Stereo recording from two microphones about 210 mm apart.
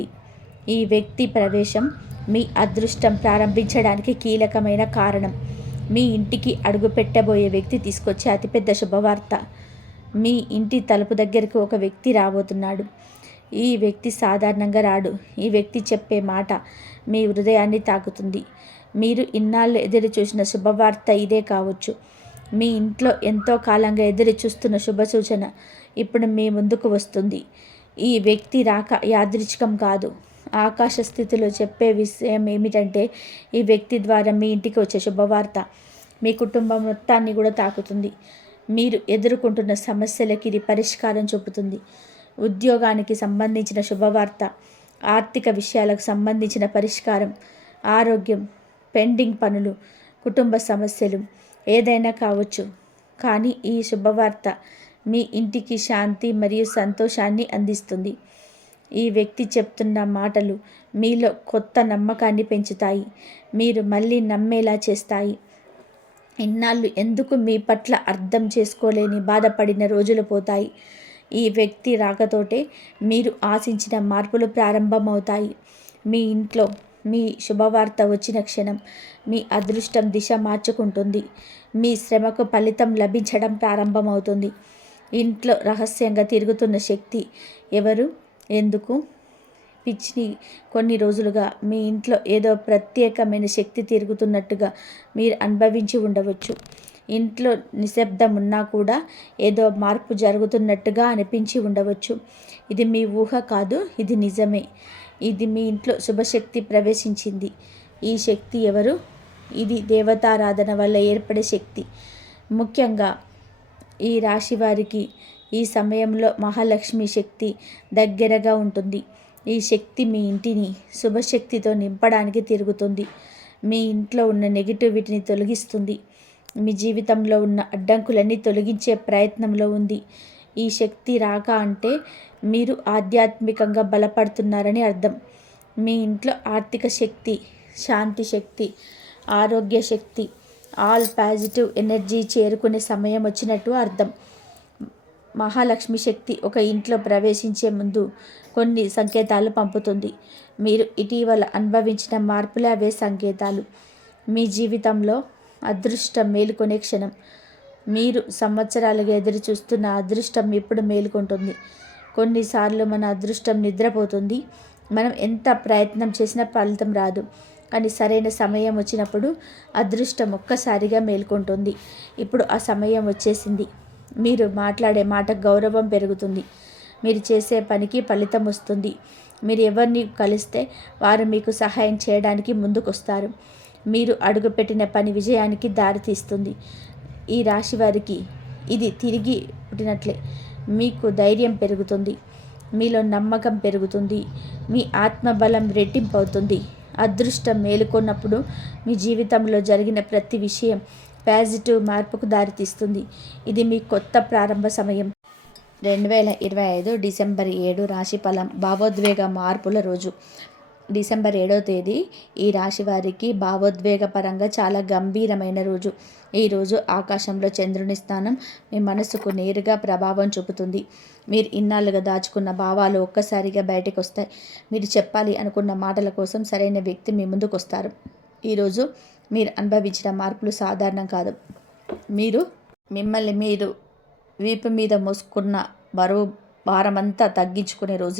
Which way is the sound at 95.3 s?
15° left (ahead or behind).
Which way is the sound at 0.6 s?
10° left (ahead or behind).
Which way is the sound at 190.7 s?
15° left (ahead or behind).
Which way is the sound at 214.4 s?
15° left (ahead or behind).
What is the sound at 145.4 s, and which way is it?
Speech, 15° left (ahead or behind).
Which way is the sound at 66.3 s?
15° left (ahead or behind).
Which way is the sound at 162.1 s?
15° left (ahead or behind).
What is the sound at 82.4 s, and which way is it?
A woman's voice, 15° left (ahead or behind).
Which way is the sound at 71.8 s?
15° left (ahead or behind).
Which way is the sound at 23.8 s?
10° left (ahead or behind).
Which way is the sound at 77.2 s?
15° left (ahead or behind).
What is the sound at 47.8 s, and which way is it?
Speech, 15° left (ahead or behind).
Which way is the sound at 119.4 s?
15° left (ahead or behind).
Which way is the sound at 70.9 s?
15° left (ahead or behind).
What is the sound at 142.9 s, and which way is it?
Speech, 15° left (ahead or behind).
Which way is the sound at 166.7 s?
15° left (ahead or behind).